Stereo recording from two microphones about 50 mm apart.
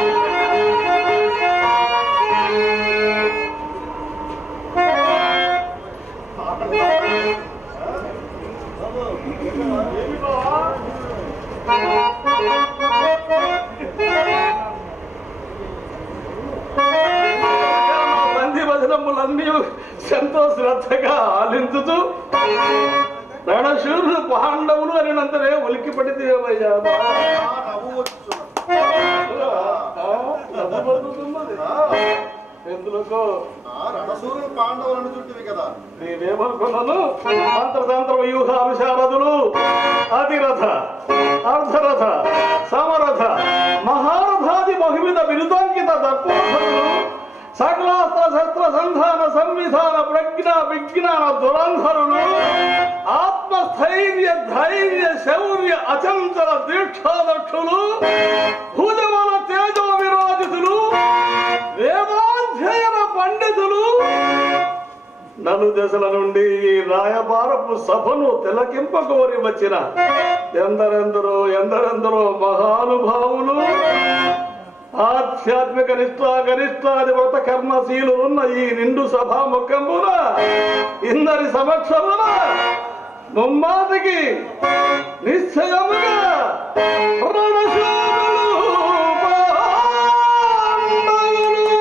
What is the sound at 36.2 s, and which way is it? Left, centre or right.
Speech, centre.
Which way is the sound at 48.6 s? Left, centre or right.
Centre.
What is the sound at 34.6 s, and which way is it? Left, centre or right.
Music, centre.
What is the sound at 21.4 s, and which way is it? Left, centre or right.
Music, centre.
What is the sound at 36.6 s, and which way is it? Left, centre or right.
Speech, right.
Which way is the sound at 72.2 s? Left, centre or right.
Right.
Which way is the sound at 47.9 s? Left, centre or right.
Centre.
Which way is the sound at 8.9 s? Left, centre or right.
Centre.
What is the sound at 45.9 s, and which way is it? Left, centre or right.
Music, centre.